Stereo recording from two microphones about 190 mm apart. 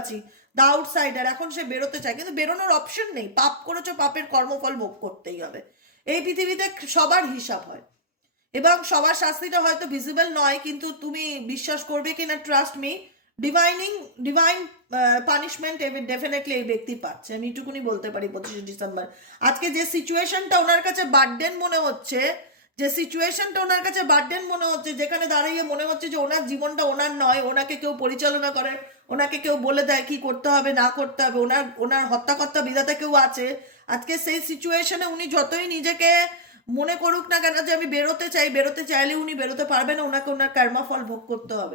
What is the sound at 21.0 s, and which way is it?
A woman's voice, 55° right (ahead or behind).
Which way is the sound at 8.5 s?
50° right (ahead or behind).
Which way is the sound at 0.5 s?
50° right (ahead or behind).